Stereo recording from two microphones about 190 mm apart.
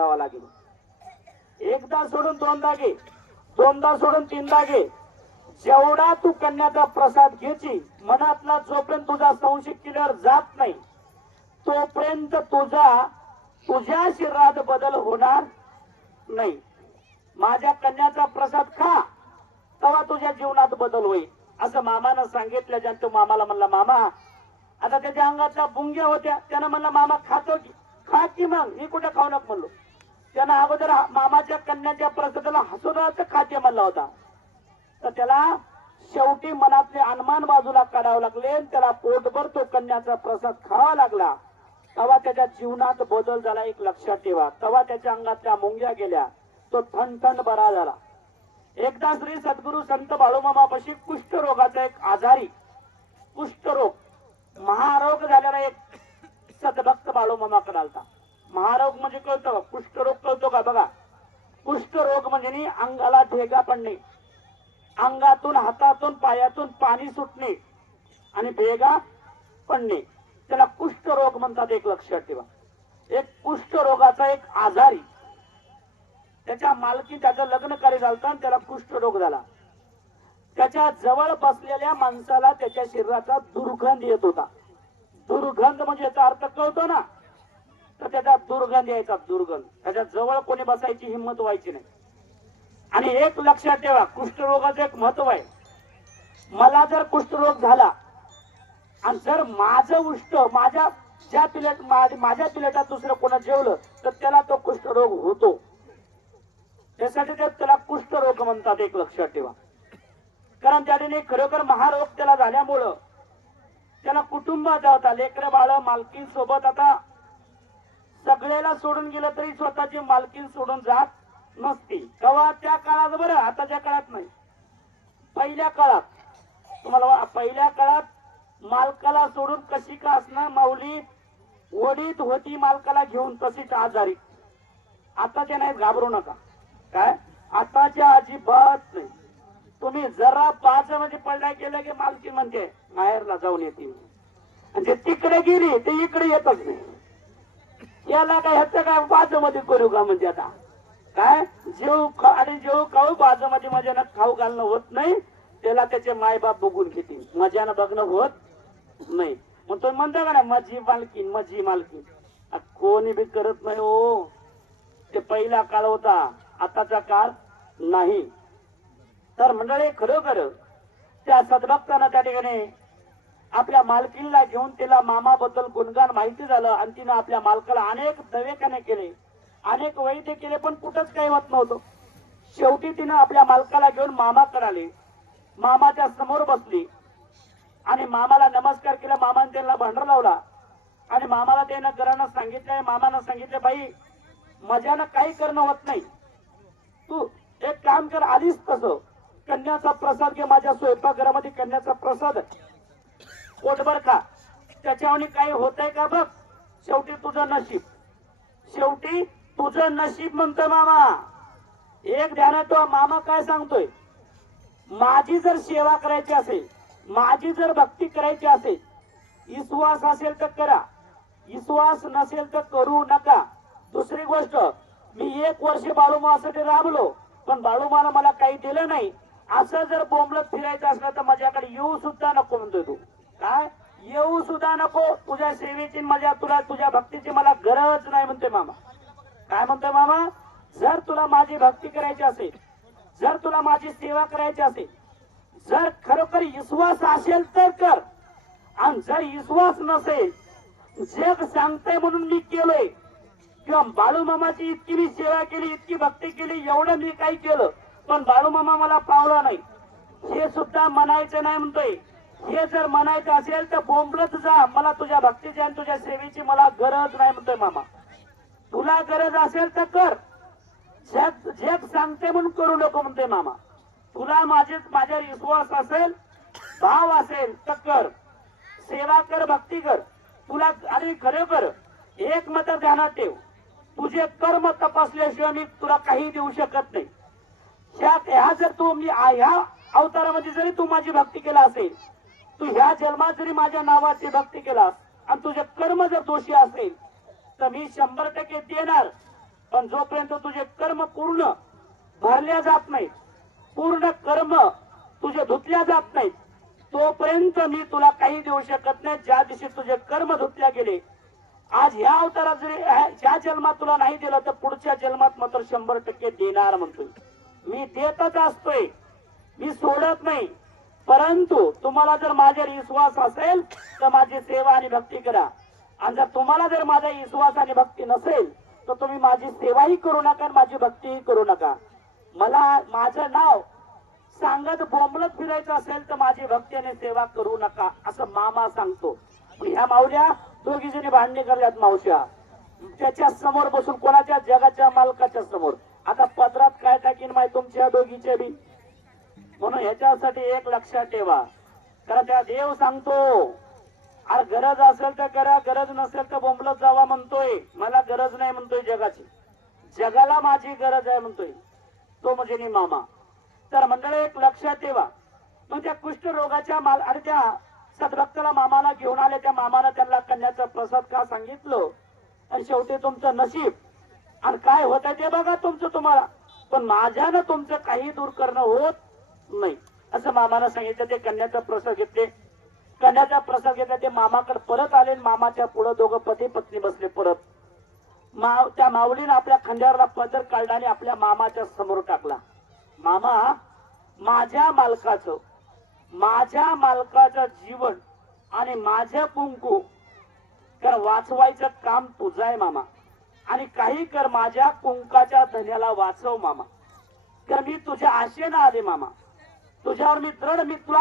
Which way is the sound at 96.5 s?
30° left (ahead or behind).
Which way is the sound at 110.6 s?
25° left (ahead or behind).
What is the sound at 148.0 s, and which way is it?
Speech, 25° left (ahead or behind).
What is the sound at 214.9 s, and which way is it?
Speech, 25° left (ahead or behind).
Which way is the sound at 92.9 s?
25° left (ahead or behind).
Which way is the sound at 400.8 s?
25° left (ahead or behind).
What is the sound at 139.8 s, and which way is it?
Speech, 25° left (ahead or behind).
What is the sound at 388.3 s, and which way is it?
Speech, 25° left (ahead or behind).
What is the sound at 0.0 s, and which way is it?
Run, 25° left (ahead or behind).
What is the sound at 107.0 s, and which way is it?
A man's voice, 25° left (ahead or behind).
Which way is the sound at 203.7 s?
25° left (ahead or behind).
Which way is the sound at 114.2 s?
25° left (ahead or behind).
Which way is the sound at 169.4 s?
25° left (ahead or behind).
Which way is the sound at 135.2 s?
25° left (ahead or behind).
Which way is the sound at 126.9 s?
25° left (ahead or behind).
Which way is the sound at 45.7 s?
25° left (ahead or behind).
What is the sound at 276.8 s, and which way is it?
A man's voice, 25° left (ahead or behind).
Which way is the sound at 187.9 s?
25° left (ahead or behind).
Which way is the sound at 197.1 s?
25° left (ahead or behind).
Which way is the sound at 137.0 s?
25° left (ahead or behind).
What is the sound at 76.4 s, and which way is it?
Speech, 30° left (ahead or behind).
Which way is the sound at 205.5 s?
25° left (ahead or behind).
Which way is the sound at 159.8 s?
25° left (ahead or behind).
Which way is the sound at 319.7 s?
25° left (ahead or behind).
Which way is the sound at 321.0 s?
25° left (ahead or behind).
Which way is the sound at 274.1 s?
25° left (ahead or behind).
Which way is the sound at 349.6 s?
25° left (ahead or behind).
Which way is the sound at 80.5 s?
25° left (ahead or behind).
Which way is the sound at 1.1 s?
10° left (ahead or behind).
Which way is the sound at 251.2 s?
25° left (ahead or behind).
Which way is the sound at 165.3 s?
25° left (ahead or behind).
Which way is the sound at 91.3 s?
25° left (ahead or behind).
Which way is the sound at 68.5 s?
25° left (ahead or behind).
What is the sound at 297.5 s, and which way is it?
Speech, 25° left (ahead or behind).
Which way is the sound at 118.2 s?
25° left (ahead or behind).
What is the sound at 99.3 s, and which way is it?
A man's voice, 25° left (ahead or behind).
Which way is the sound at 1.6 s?
30° left (ahead or behind).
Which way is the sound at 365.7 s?
25° left (ahead or behind).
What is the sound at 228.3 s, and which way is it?
A man's voice, 25° left (ahead or behind).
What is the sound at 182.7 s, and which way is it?
A man's voice, 30° left (ahead or behind).